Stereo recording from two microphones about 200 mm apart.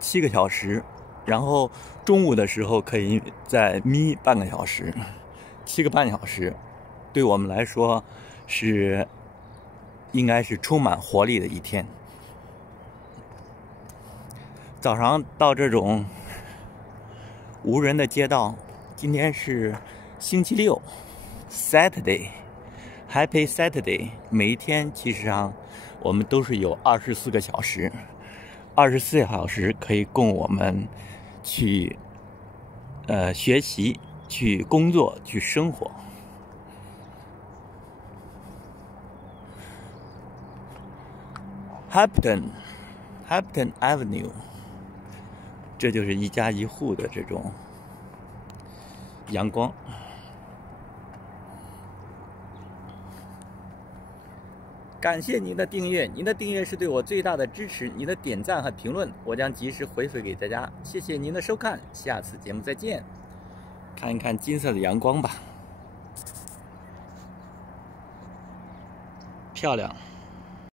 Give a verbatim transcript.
七个小时，然后中午的时候可以再眯半个小时，七个半小时，对我们来说是应该是充满活力的一天。早上到这种无人的街道，今天是星期六 ，Saturday。Happy Saturday！ 每一天其实上我们都是有二十四个小时，二十四小时可以供我们去呃学习、去工作、去生活。Hampton Hampton Avenue， 这就是一家一户的这种阳光。感谢您的订阅，您的订阅是对我最大的支持。您的点赞和评论，我将及时回复给大家。谢谢您的收看，下次节目再见。看一看金色的阳光吧，漂亮。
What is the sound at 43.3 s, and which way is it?
Speech, 5° left (ahead or behind).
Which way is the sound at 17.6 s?
10° left (ahead or behind).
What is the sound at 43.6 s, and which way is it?
Speech, 20° left (ahead or behind).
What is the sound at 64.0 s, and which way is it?
Speech, 30° left (ahead or behind).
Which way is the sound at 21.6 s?
10° left (ahead or behind).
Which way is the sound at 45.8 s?
10° left (ahead or behind).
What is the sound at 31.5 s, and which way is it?
Speech, 20° left (ahead or behind).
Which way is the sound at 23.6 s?
5° left (ahead or behind).